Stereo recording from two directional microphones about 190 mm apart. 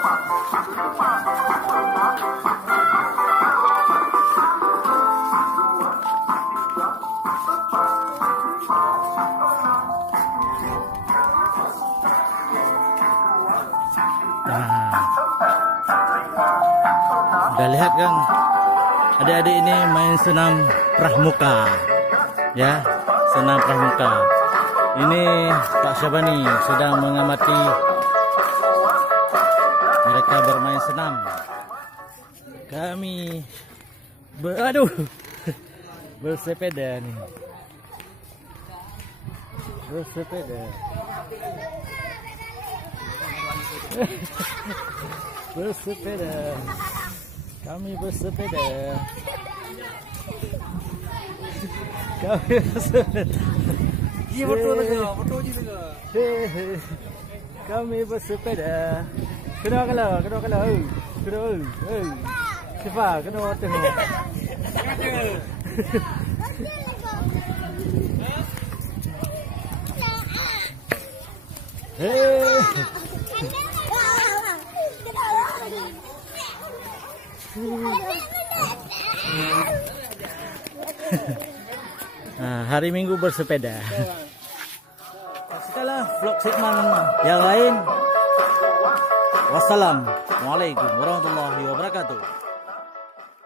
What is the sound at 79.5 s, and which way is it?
Baby cry, 50° left (ahead or behind).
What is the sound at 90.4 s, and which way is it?
Speech, 15° left (ahead or behind).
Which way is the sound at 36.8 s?
5° right (ahead or behind).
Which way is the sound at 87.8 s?
35° left (ahead or behind).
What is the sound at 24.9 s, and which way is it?
Music, 10° left (ahead or behind).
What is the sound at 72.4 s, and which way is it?
Children playing, 30° left (ahead or behind).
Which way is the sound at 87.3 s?
15° left (ahead or behind).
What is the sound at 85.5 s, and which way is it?
Music, 15° left (ahead or behind).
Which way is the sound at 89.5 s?
15° left (ahead or behind).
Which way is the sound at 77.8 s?
25° left (ahead or behind).